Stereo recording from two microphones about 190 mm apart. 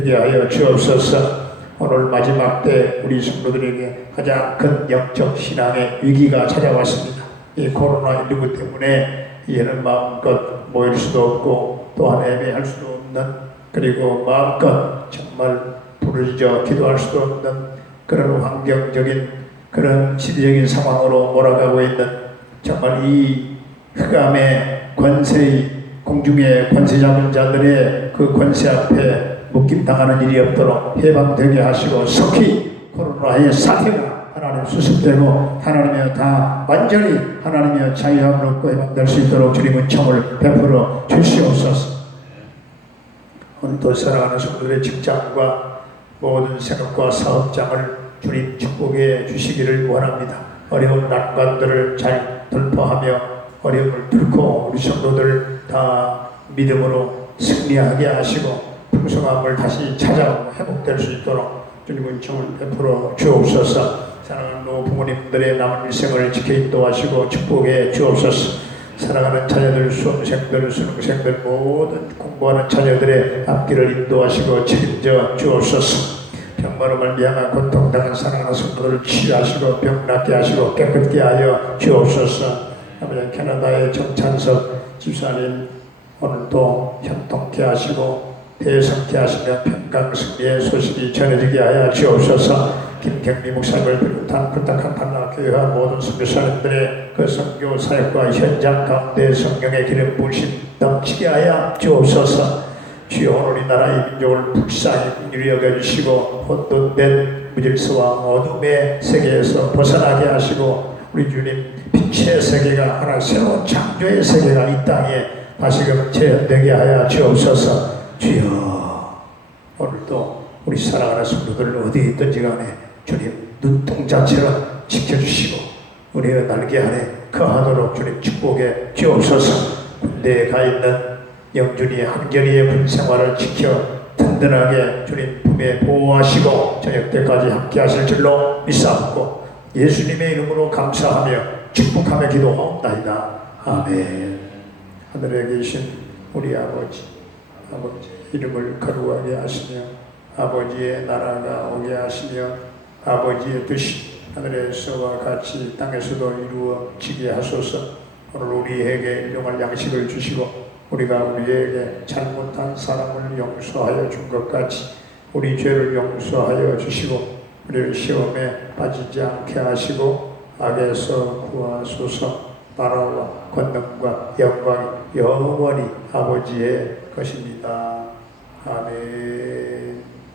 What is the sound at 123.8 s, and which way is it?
A man's voice, 55° right (ahead or behind).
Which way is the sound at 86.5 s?
55° right (ahead or behind).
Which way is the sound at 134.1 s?
55° right (ahead or behind).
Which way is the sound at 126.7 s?
55° right (ahead or behind).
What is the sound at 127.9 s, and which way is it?
A man's voice, 55° right (ahead or behind).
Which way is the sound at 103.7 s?
55° right (ahead or behind).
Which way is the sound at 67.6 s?
55° right (ahead or behind).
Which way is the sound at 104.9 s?
55° right (ahead or behind).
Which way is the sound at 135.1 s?
50° right (ahead or behind).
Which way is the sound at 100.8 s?
55° right (ahead or behind).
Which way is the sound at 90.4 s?
55° right (ahead or behind).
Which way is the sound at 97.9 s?
55° right (ahead or behind).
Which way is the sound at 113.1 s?
55° right (ahead or behind).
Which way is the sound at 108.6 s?
55° right (ahead or behind).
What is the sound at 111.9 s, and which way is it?
Beatboxing, 55° right (ahead or behind).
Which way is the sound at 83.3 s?
55° right (ahead or behind).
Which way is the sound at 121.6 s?
60° right (ahead or behind).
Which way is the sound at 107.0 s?
55° right (ahead or behind).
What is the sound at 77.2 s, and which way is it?
A man's voice, 55° right (ahead or behind).